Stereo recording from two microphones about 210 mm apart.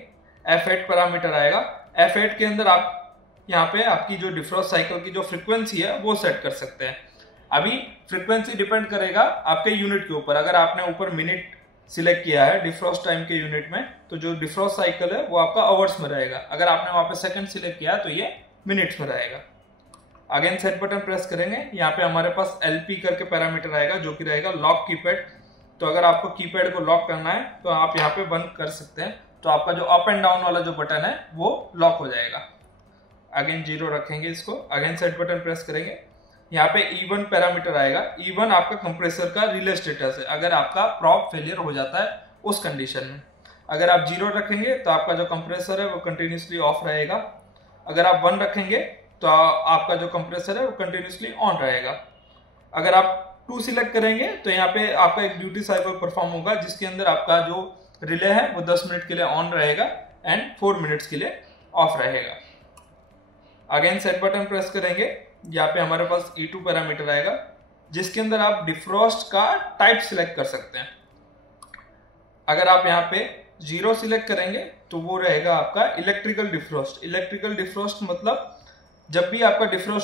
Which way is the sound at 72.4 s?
20° left (ahead or behind).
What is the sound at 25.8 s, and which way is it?
Speech, 20° left (ahead or behind).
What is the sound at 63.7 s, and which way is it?
A man's voice, 20° left (ahead or behind).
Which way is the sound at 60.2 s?
20° left (ahead or behind).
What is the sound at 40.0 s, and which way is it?
A man's voice, 20° left (ahead or behind).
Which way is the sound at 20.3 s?
20° left (ahead or behind).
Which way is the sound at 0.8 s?
20° left (ahead or behind).